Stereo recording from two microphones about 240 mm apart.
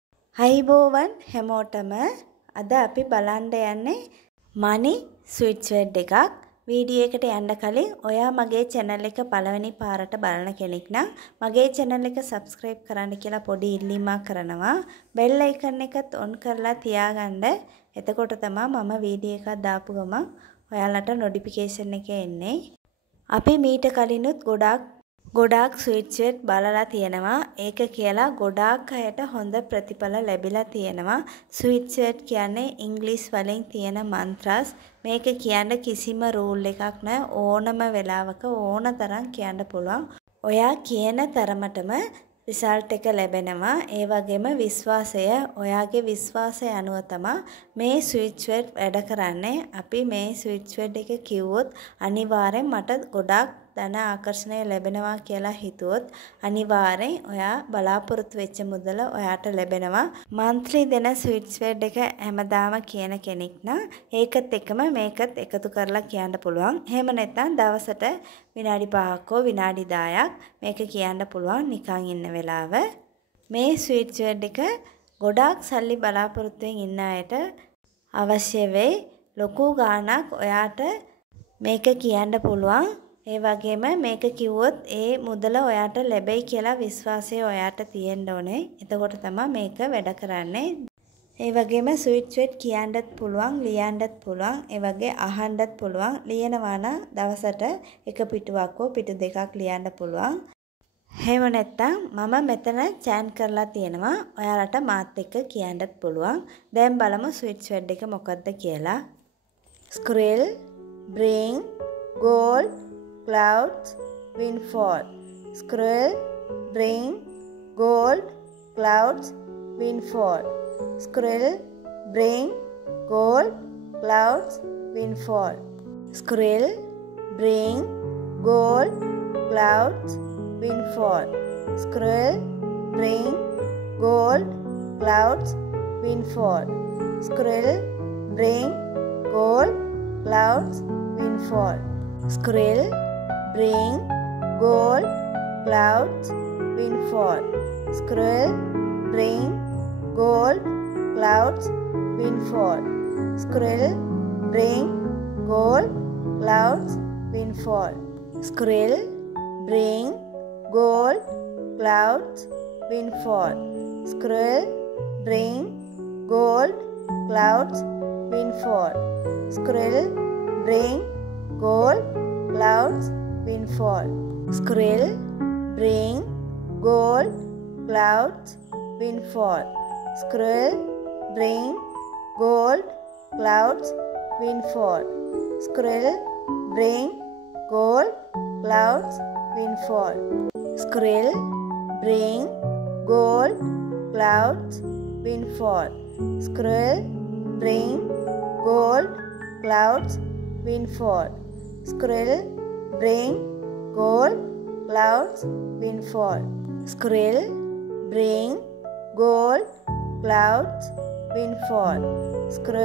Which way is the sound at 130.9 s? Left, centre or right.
Centre.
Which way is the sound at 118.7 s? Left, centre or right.
Centre.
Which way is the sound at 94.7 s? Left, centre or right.
Right.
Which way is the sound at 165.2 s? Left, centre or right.
Right.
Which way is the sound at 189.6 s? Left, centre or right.
Centre.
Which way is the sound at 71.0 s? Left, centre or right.
Right.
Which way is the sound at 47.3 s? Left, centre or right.
Right.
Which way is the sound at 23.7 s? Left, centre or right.
Right.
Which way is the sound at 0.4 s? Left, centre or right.
Right.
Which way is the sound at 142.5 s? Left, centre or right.
Right.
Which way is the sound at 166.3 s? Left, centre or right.
Centre.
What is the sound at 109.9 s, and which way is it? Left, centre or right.
A woman's voice, right.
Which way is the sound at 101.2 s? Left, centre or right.
Right.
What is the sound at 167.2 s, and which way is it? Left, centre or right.
Speech, centre.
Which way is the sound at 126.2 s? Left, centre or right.
Right.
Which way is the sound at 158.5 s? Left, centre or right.
Right.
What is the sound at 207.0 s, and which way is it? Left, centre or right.
Speech, right.